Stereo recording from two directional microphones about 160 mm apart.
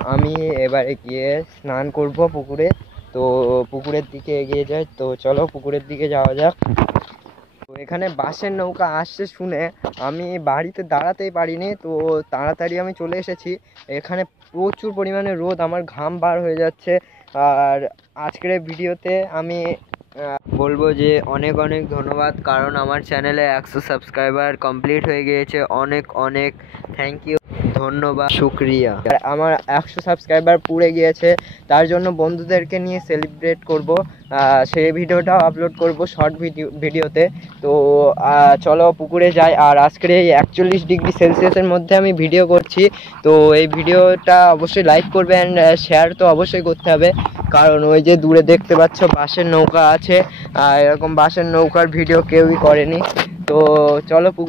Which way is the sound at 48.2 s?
25° left (ahead or behind).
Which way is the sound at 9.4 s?
10° left (ahead or behind).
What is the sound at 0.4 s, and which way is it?
Speech, 20° left (ahead or behind).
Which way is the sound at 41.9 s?
30° left (ahead or behind).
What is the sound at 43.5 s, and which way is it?
Speech, 15° left (ahead or behind).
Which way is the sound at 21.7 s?
90° left.